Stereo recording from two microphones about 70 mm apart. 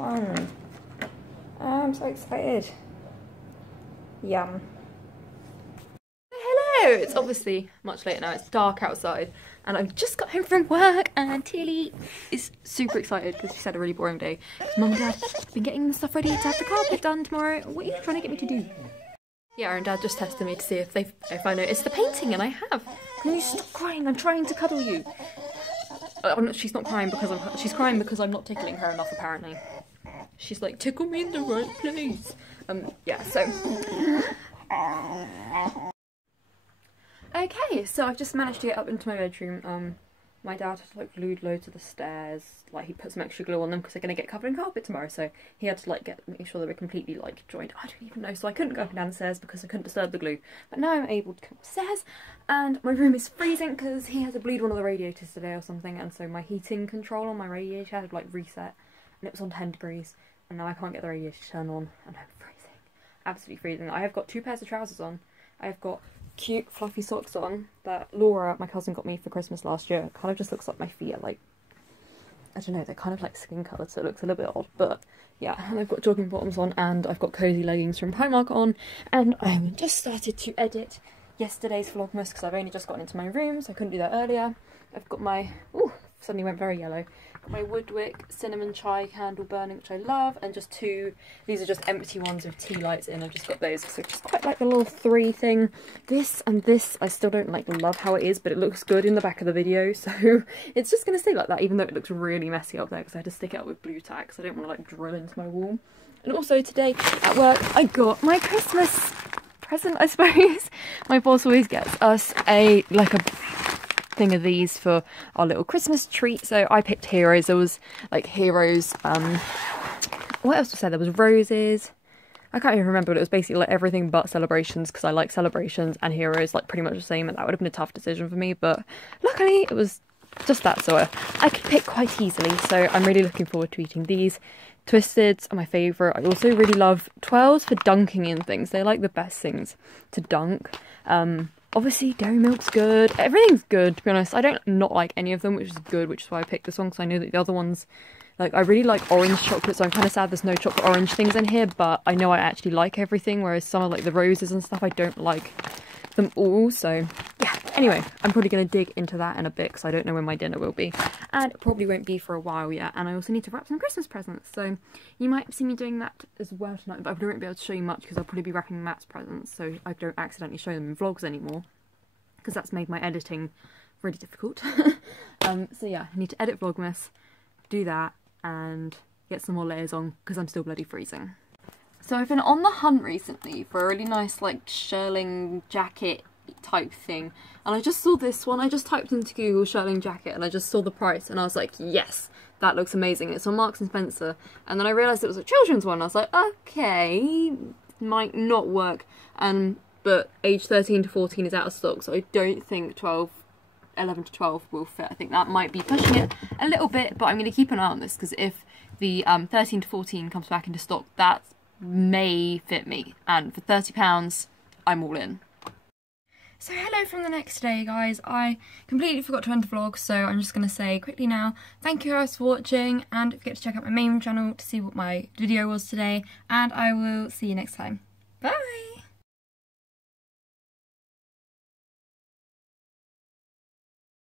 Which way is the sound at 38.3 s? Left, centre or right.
Right.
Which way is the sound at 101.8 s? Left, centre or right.
Right.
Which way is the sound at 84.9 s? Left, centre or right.
Right.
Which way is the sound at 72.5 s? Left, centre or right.
Right.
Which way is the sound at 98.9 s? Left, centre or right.
Right.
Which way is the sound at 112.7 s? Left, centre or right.
Centre.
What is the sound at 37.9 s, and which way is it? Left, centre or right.
Speech, right.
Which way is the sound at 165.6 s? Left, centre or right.
Centre.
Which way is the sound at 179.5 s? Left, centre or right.
Right.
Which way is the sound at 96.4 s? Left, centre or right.
Right.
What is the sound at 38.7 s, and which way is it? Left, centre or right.
Speech, right.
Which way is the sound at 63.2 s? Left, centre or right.
Right.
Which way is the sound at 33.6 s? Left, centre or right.
Right.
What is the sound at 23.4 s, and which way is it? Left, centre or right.
Speech, right.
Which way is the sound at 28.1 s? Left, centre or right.
Left.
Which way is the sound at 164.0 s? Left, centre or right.
Right.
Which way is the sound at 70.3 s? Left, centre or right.
Right.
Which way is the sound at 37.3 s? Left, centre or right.
Centre.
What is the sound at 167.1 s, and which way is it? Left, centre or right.
Speech, right.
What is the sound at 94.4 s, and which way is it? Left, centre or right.
Speech, right.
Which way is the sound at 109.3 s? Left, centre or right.
Right.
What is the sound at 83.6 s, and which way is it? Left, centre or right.
Speech, right.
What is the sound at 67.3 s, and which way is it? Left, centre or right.
Speech, right.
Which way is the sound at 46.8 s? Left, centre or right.
Right.